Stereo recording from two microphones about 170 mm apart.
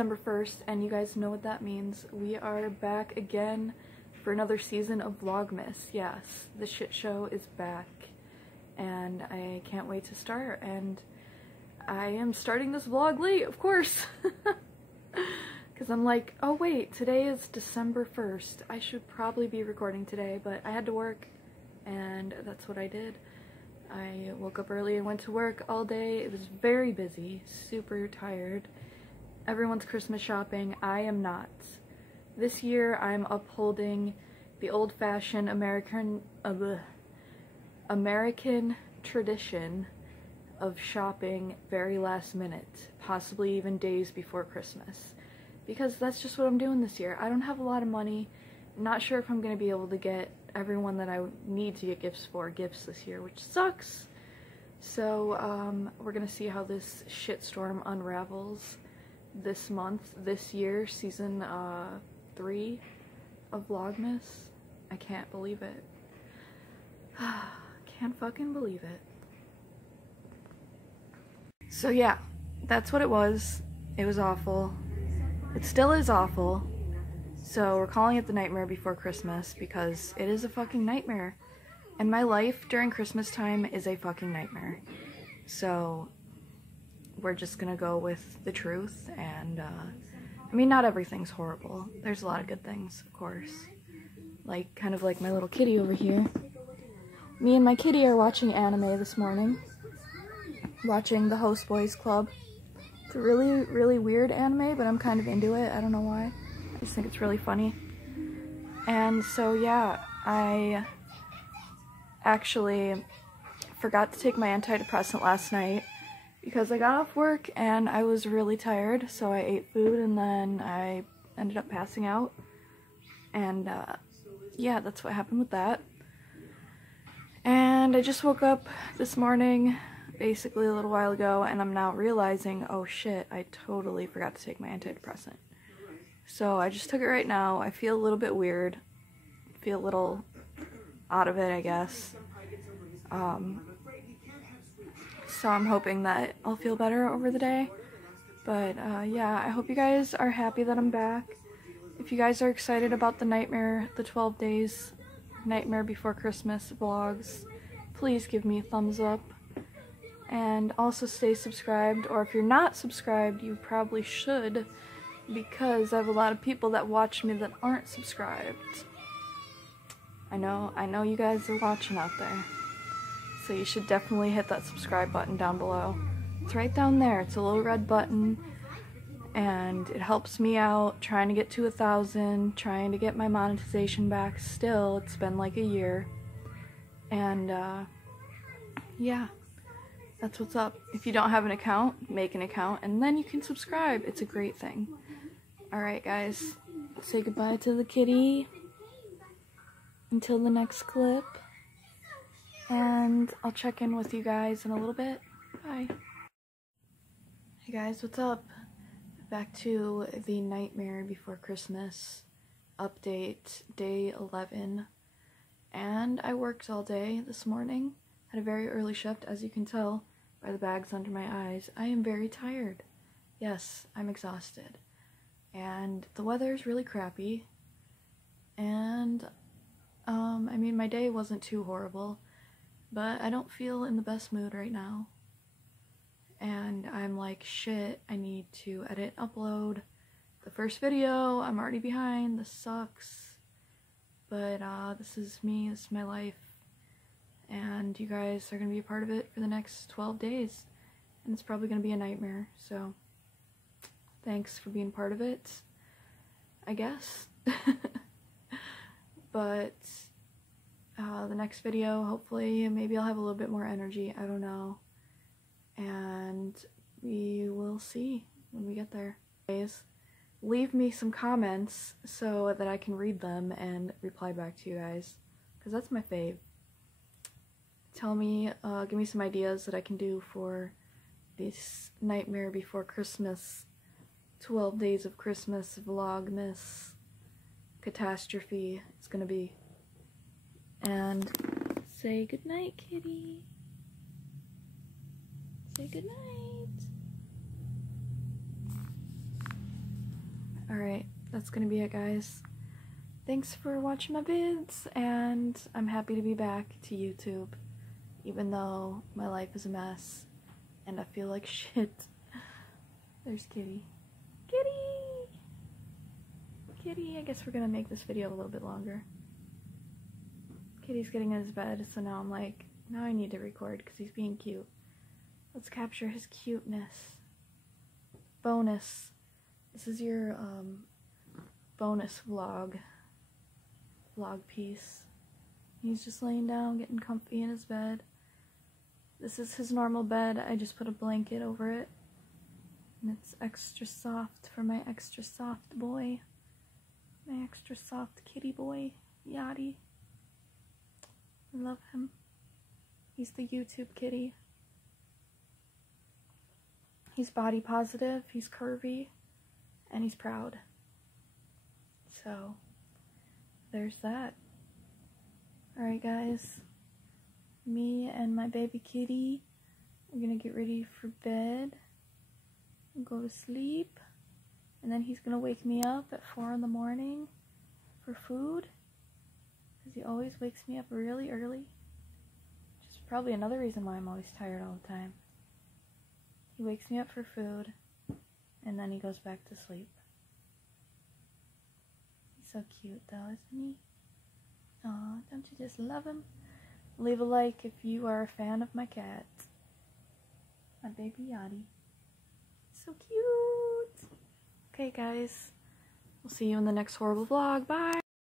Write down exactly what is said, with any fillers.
December first, and you guys know what that means. We are back again for another season of Vlogmas. Yes, the shit show is back, and I can't wait to start, and I am starting this vlog late, of course, because I'm like, oh wait, today is December first. I should probably be recording today, but I had to work, and that's what I did. I woke up early and went to work all day. It was very busy, super tired. Everyone's Christmas shopping. I am not. This year I'm upholding the old-fashioned American uh, American tradition of shopping very last minute, possibly even days before Christmas, because that's just what I'm doing this year. I don't have a lot of money. Not sure if I'm going to be able to get everyone that I need to get gifts for gifts this year, which sucks. So um, we're going to see how this shitstorm unravels this month, this year, season uh, three of Vlogmas. I can't believe it. Can't fucking believe it. So yeah, that's what it was. It was awful. It still is awful. So we're calling it the Nightmare Before Christmas because it is a fucking nightmare. And my life during Christmas time is a fucking nightmare. So we're just gonna go with the truth, and uh, I mean, not everything's horrible. There's a lot of good things, of course. Like, kind of like my little kitty over here. Me and my kitty are watching anime this morning. Watching the Host Boys Club. It's a really, really weird anime, but I'm kind of into it. I don't know why. I just think it's really funny. And so, yeah, I actually forgot to take my antidepressant last night because I got off work and I was really tired, so I ate food and then I ended up passing out. And uh, yeah, that's what happened with that. And I just woke up this morning, basically a little while ago, and I'm now realizing, oh shit, I totally forgot to take my antidepressant. So I just took it right now. I feel a little bit weird. I feel a little out of it, I guess. Um, so I'm hoping that I'll feel better over the day. But uh, yeah, I hope you guys are happy that I'm back. If you guys are excited about the Nightmare, the twelve days Nightmare Before Christmas vlogs, please give me a thumbs up. And also stay subscribed, or if you're not subscribed, you probably should, because I have a lot of people that watch me that aren't subscribed. I know, I know you guys are watching out there. So you should definitely hit that subscribe button down below. It's right down there. It's a little red button, and it helps me out trying to get to a thousand, trying to get my monetization back still. It's been like a year. And uh, yeah, that's what's up. If you don't have an account, make an account, and then you can subscribe. It's a great thing. Alright guys, say goodbye to the kitty until the next clip. And I'll check in with you guys in a little bit. Bye. Hey guys, what's up? Back to the Nightmare Before Christmas update, day eleven. And I worked all day this morning. Had a very early shift, as you can tell by the bags under my eyes. I am very tired. Yes, I'm exhausted. And the weather is really crappy. And, um, I mean, my day wasn't too horrible, but I don't feel in the best mood right now. And I'm like, shit, I need to edit, upload the first video. I'm already behind. This sucks. But, uh, this is me. This is my life. And you guys are going to be a part of it for the next twelve days. And it's probably going to be a nightmare. So, thanks for being part of it, I guess. But, uh, the next video, hopefully, maybe I'll have a little bit more energy. I don't know. And we will see when we get there. Leave me some comments so that I can read them and reply back to you guys, because that's my fave. Tell me, uh, give me some ideas that I can do for this Nightmare Before Christmas, twelve Days of Christmas Vlogmas catastrophe it's gonna be. And say goodnight, kitty. Say goodnight. Alright, that's gonna be it, guys. Thanks for watching my vids, and I'm happy to be back to YouTube, even though my life is a mess, and I feel like shit. There's Kitty. Kitty! Kitty, I guess we're gonna make this video a little bit longer. Kitty's getting in his bed, so now I'm like, now I need to record, because he's being cute. Let's capture his cuteness. Bonus. This is your um, bonus vlog. Vlog piece. He's just laying down, getting comfy in his bed. This is his normal bed. I just put a blanket over it. And it's extra soft for my extra soft boy. My extra soft kitty boy. Yachty. I love him. He's the YouTube kitty. He's body positive, he's curvy, and he's proud. So, there's that. Alright guys, me and my baby kitty are gonna get ready for bed and go to sleep. And then he's gonna wake me up at four in the morning for food, because he always wakes me up really early. Which is probably another reason why I'm always tired all the time. He wakes me up for food, and then he goes back to sleep. He's so cute though, isn't he? Aw, don't you just love him? Leave a like if you are a fan of my cat. My baby Yachty. So cute! Okay guys, we'll see you in the next horrible vlog. Bye!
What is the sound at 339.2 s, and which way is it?
A woman's voice, 15° left (ahead or behind).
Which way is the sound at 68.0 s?
10° left (ahead or behind).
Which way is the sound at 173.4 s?
Centre (ahead or behind).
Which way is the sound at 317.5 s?
10° left (ahead or behind).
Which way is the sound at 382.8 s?
10° left (ahead or behind).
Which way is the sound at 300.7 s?
Centre (ahead or behind).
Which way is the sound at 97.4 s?
30° left (ahead or behind).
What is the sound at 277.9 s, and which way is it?
Speech, 5° left (ahead or behind).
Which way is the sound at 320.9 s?
10° left (ahead or behind).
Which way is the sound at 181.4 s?
Centre (ahead or behind).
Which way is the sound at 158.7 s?
Centre (ahead or behind).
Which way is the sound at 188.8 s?
Centre (ahead or behind).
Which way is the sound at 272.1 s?
5° left (ahead or behind).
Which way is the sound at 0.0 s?
10° left (ahead or behind).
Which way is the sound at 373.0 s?
10° left (ahead or behind).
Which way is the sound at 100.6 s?
20° left (ahead or behind).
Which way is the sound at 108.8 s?
Centre (ahead or behind).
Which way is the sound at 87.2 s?
Centre (ahead or behind).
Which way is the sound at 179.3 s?
5° left (ahead or behind).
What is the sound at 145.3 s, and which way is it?
A woman's voice, centre (ahead or behind).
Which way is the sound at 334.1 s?
5° left (ahead or behind).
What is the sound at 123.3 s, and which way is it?
Speech, centre (ahead or behind).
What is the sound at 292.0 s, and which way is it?
Speech, 40° left (ahead or behind).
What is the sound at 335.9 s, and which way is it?
A woman's voice, 15° left (ahead or behind).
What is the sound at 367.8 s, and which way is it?
A woman's voice, 10° left (ahead or behind).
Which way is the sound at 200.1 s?
35° left (ahead or behind).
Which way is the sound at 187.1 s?
Centre (ahead or behind).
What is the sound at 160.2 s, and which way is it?
Speech, centre (ahead or behind).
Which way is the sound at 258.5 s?
Centre (ahead or behind).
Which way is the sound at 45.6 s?
10° left (ahead or behind).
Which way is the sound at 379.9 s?
10° left (ahead or behind).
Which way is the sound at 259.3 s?
5° left (ahead or behind).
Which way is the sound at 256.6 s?
5° left (ahead or behind).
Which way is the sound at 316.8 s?
10° left (ahead or behind).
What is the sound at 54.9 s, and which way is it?
A woman's voice, 10° left (ahead or behind).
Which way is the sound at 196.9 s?
25° left (ahead or behind).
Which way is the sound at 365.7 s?
15° left (ahead or behind).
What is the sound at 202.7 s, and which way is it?
Speech, 15° left (ahead or behind).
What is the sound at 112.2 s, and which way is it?
Speech, centre (ahead or behind).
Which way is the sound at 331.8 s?
5° left (ahead or behind).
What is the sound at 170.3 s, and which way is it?
Speech, centre (ahead or behind).